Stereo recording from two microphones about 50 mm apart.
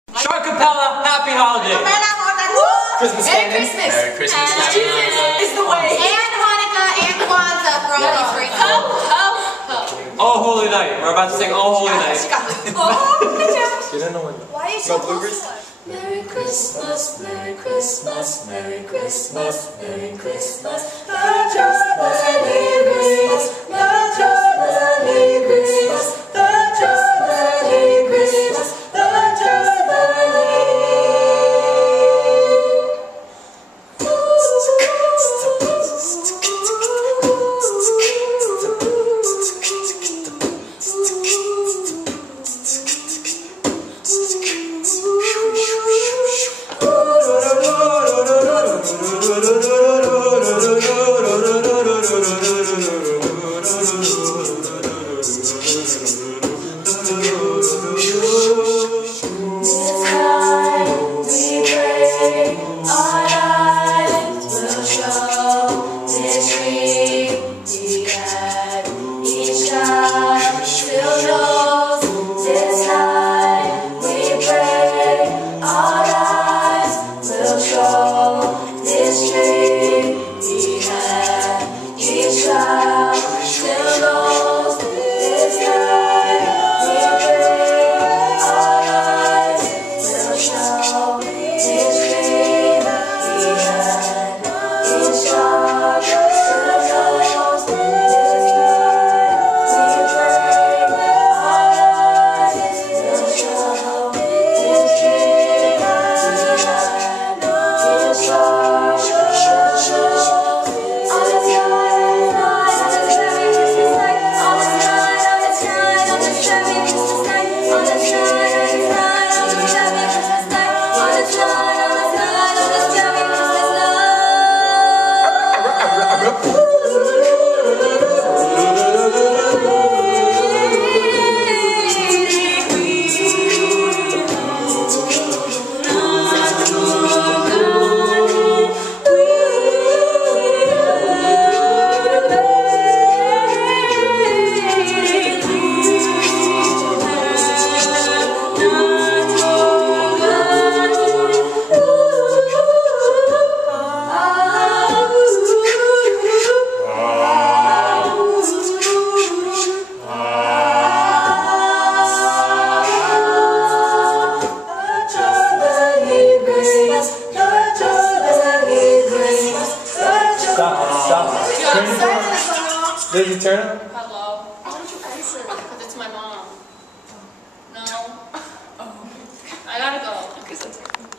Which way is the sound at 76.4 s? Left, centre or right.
Centre.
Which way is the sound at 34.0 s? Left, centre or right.
Centre.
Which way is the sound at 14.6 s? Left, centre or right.
Centre.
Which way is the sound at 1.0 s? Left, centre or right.
Centre.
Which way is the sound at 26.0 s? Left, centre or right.
Centre.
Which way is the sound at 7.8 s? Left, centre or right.
Centre.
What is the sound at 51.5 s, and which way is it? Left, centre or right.
Music, centre.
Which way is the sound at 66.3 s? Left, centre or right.
Centre.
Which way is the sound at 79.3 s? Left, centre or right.
Centre.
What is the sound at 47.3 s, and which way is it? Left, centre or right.
Music, centre.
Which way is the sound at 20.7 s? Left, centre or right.
Centre.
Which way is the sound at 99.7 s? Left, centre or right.
Centre.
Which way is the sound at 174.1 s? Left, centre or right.
Centre.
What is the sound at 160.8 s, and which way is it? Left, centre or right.
A capella, centre.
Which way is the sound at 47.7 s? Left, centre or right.
Centre.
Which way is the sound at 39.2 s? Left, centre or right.
Centre.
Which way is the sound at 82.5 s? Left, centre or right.
Centre.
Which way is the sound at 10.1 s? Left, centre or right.
Centre.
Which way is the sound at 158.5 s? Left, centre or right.
Centre.